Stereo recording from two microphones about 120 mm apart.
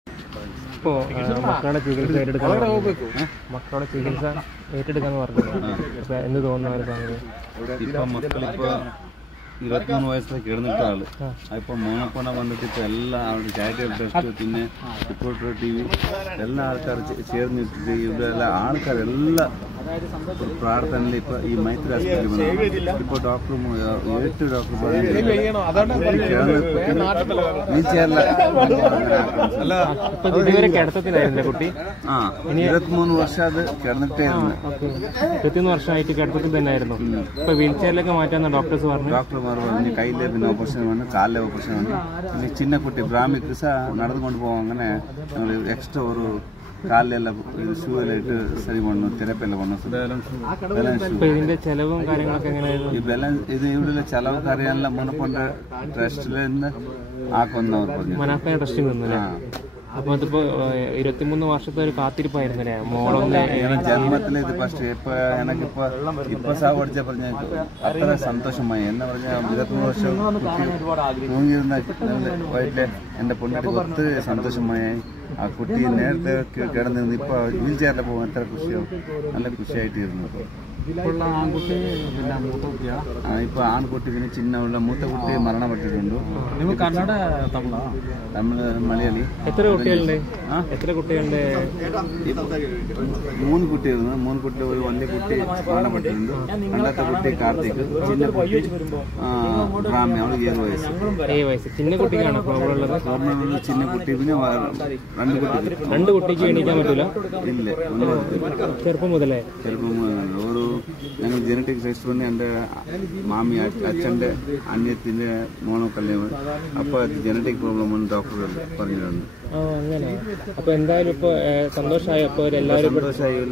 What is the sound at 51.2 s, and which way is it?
A man's voice, 50° right (ahead or behind).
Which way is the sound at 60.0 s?
55° right (ahead or behind).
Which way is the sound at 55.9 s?
30° right (ahead or behind).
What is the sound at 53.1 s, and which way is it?
Speech, 30° right (ahead or behind).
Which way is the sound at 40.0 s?
30° right (ahead or behind).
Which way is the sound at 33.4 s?
30° right (ahead or behind).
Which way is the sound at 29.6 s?
5° right (ahead or behind).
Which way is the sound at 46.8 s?
25° right (ahead or behind).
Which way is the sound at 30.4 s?
40° right (ahead or behind).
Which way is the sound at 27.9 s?
30° right (ahead or behind).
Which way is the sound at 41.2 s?
30° right (ahead or behind).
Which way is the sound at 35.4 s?
45° right (ahead or behind).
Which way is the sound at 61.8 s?
45° right (ahead or behind).